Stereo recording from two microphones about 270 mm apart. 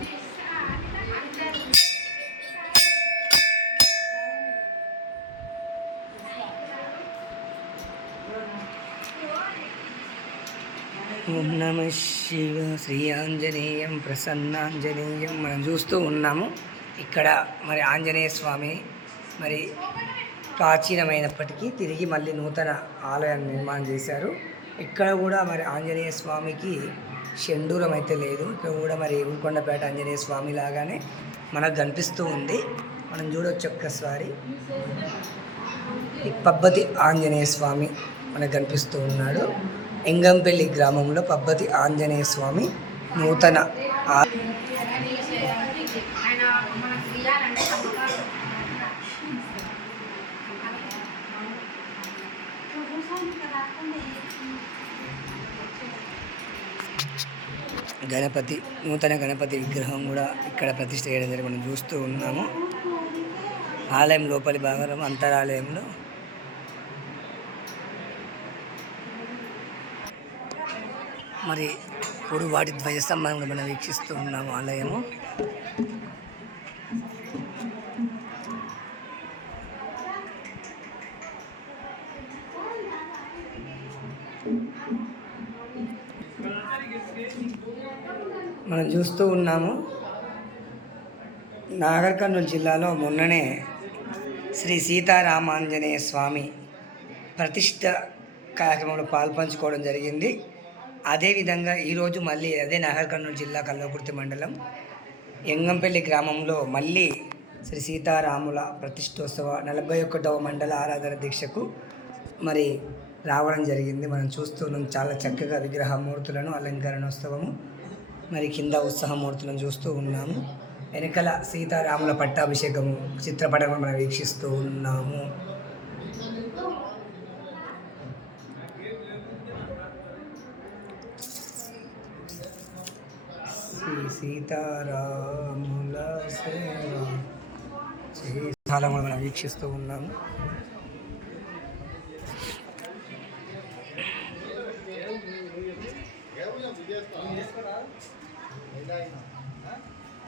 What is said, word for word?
ఓం నమ శివ శ్రీ ఆంజనేయం ప్రసన్నాంజనేయం మనం చూస్తూ ఉన్నాము. ఇక్కడ మరి ఆంజనేయ స్వామి మరి ప్రాచీనమైనప్పటికీ తిరిగి మళ్ళీ నూతన ఆలయాన్ని నిర్మాణం చేశారు. ఇక్కడ కూడా మరి ఆంజనేయ స్వామికి షెండూరం అయితే లేదు. ఇక్కడ కూడా మరి ఊరుకొండపేట ఆంజనేయ స్వామి లాగానే మనకు కనిపిస్తూ ఉంది. మనం చూడొచ్చు ఒక్కసారి ఈ పబ్బతి ఆంజనేయ స్వామి మనకు కనిపిస్తూ ఉన్నాడు. ఎంగంపల్లి గ్రామంలో పబ్బతి ఆంజనేయ స్వామి నూతన గణపతి నూతన గణపతి విగ్రహం కూడా ఇక్కడ ప్రతిష్ఠ చేయడం జరిగి మనం చూస్తూ ఉన్నాము. ఆలయం లోపలి భాగం అంతరాలయంలో మరి ఇప్పుడు వాటి ధ్వజస్తంభం కూడా మనం వీక్షిస్తూ ఉన్నాము. ఆలయము మనం చూస్తూ ఉన్నాము. నాగర్ కర్నూలు జిల్లాలో మొన్ననే శ్రీ సీతారామాంజనేయ స్వామి ప్రతిష్ఠ కార్యక్రమంలో పాల్పంచుకోవడం జరిగింది. అదేవిధంగా ఈరోజు మళ్ళీ అదే నాగర్ కర్నూలు జిల్లా కల్వకుర్తి మండలం ఎంగంపల్లి గ్రామంలో మళ్ళీ శ్రీ సీతారాముల ప్రతిష్టోత్సవ నలభై ఒకటవ మండల ఆరాధన దీక్షకు మరి రావడం జరిగింది. మనం చూస్తున్నాం చాలా చక్కగా విగ్రహమూర్తులను అలంకరణోత్సవము మరి కింద ఉత్సవమూర్తులను చూస్తూ ఉన్నాము. వెనకల సీతారాముల పట్టాభిషేకము చిత్రపటం మనం వీక్షిస్తూ ఉన్నాము. శ్రీ సీతారాముల సేవ మనం వీక్షిస్తూ ఉన్నాము.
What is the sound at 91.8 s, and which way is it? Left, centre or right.
A man's voice, centre.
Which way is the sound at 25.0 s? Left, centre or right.
Centre.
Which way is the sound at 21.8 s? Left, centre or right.
Centre.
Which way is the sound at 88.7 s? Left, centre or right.
Centre.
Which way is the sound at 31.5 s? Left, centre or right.
Centre.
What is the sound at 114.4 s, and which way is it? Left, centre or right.
A man's voice, centre.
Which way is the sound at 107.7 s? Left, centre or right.
Centre.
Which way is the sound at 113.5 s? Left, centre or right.
Centre.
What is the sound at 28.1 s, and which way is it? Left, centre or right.
A man's voice, centre.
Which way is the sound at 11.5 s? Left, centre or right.
Centre.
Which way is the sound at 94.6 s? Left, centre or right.
Centre.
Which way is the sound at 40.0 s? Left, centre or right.
Centre.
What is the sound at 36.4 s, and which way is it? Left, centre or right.
A man's voice, centre.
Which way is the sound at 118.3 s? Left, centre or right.
Centre.